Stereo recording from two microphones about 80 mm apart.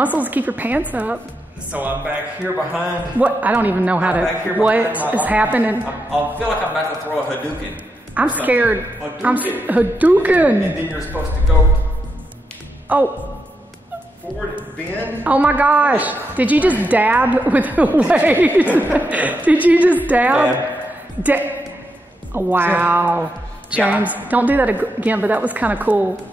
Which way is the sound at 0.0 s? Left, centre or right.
Centre.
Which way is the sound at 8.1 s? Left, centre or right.
Centre.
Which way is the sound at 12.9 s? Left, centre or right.
Centre.